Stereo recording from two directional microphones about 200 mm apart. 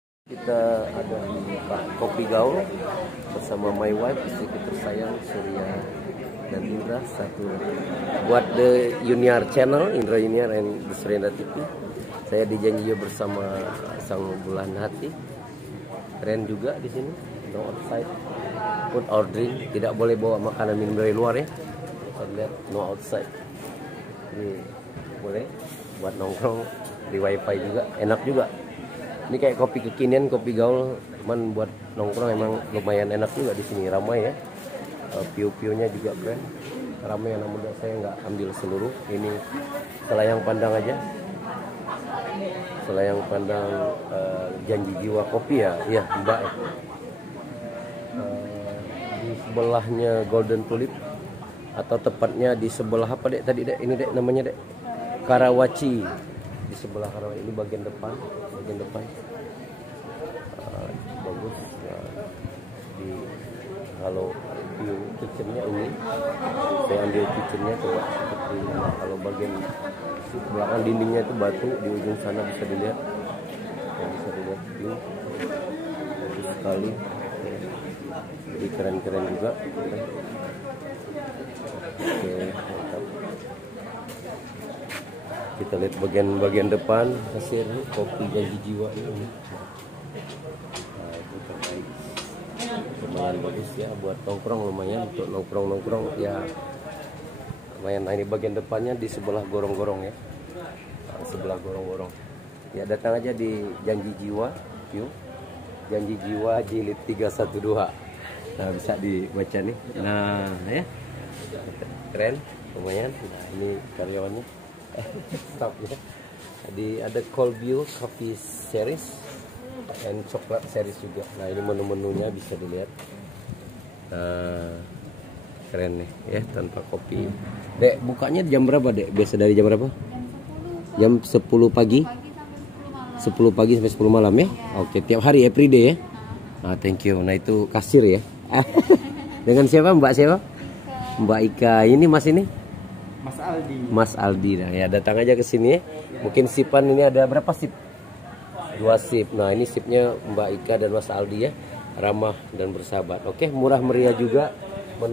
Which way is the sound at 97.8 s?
5° left (ahead or behind).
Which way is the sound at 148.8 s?
20° left (ahead or behind).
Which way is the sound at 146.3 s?
20° left (ahead or behind).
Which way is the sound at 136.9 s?
50° left (ahead or behind).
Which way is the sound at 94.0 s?
25° right (ahead or behind).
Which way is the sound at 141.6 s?
15° left (ahead or behind).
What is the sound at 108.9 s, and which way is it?
Speech, 30° left (ahead or behind).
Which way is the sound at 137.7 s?
20° left (ahead or behind).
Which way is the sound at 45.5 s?
5° left (ahead or behind).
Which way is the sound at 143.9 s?
10° left (ahead or behind).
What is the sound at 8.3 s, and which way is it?
A man's voice, centre (ahead or behind).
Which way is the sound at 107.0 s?
15° left (ahead or behind).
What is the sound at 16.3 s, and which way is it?
A man's voice, 5° right (ahead or behind).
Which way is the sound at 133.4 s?
30° left (ahead or behind).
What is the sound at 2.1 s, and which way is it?
Speech, 15° left (ahead or behind).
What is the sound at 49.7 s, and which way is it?
Speech, 10° left (ahead or behind).